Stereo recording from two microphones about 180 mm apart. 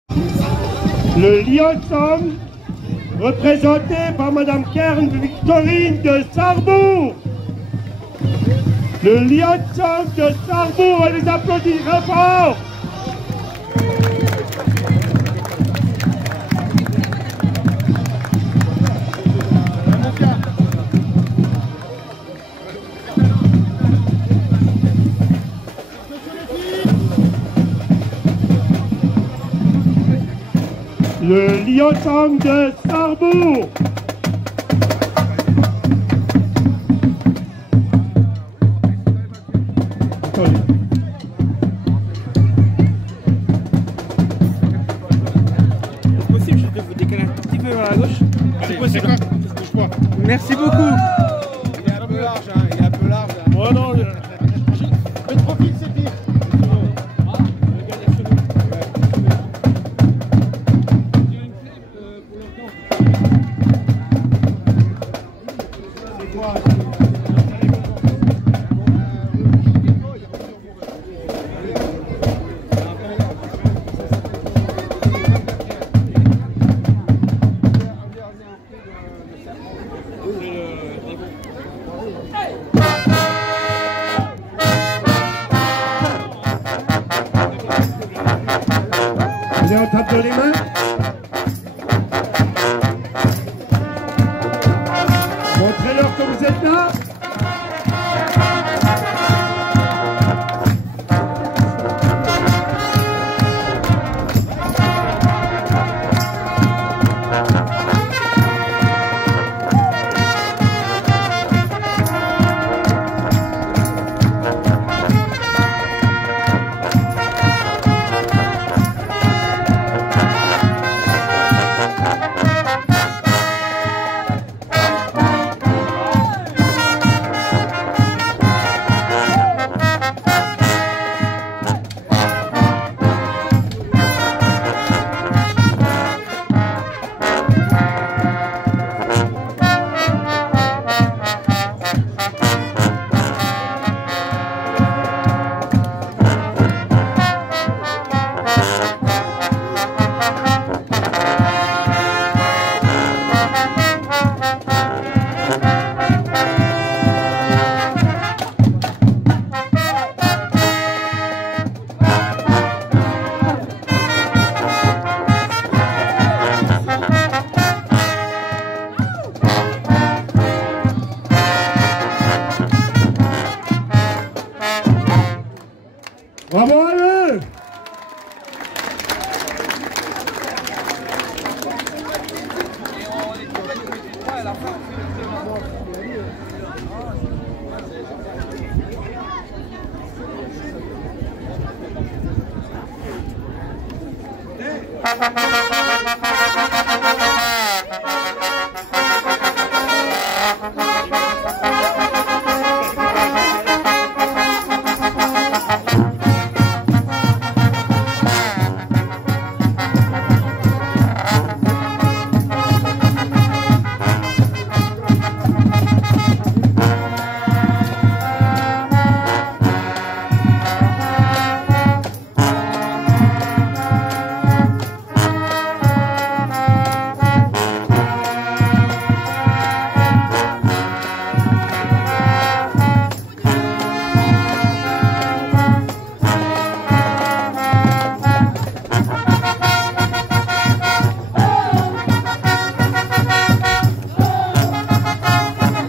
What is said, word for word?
Le Lyon-Somme, représenté par Madame Kern Victorine de Sarrebourg. Le Lyon-Somme de Sarrebourg, on les applaudit très fort. Le Lyon-Somme de Sarrebourg. C'est possible, je peux vous décaler un tout petit peu vers la gauche. C'est possible. Merci beaucoup. Il est un peu large, hein. Il est un peu large. Hein. Oh non, le... mais de profil, c'est pire. On tape dans les mains. Montrez-leur que vous êtes là. Bravo à eux!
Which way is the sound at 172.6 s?
10° right (ahead or behind).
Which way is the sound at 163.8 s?
10° right (ahead or behind).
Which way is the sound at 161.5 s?
5° left (ahead or behind).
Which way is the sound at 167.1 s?
5° right (ahead or behind).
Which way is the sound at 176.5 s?
70° left (ahead or behind).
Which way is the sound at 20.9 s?
15° right (ahead or behind).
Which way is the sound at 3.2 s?
Centre (ahead or behind).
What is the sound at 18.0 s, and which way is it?
Music, centre (ahead or behind).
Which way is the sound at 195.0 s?
Centre (ahead or behind).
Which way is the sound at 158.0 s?
10° right (ahead or behind).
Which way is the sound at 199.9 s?
5° left (ahead or behind).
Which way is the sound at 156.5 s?
10° right (ahead or behind).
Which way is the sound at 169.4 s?
Centre (ahead or behind).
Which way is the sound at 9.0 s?
Centre (ahead or behind).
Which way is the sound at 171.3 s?
Centre (ahead or behind).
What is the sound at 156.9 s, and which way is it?
Music, 10° left (ahead or behind).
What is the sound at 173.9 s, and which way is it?
Music, centre (ahead or behind).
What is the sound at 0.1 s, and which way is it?
Music, centre (ahead or behind).